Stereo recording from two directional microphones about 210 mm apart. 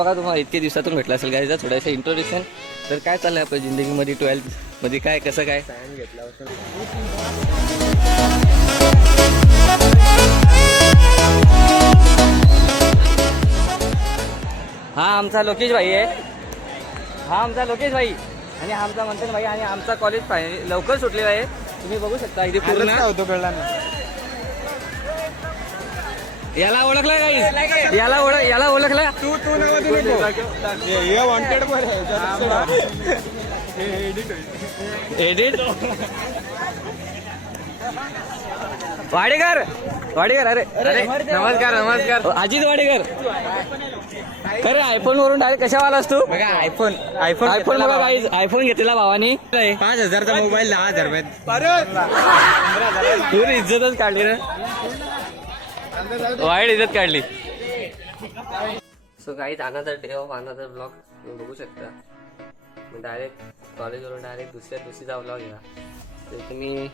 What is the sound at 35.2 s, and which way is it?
Speech, 25° left (ahead or behind).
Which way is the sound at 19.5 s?
10° left (ahead or behind).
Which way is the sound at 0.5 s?
40° right (ahead or behind).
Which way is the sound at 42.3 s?
15° right (ahead or behind).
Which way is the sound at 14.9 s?
25° right (ahead or behind).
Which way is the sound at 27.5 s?
40° left (ahead or behind).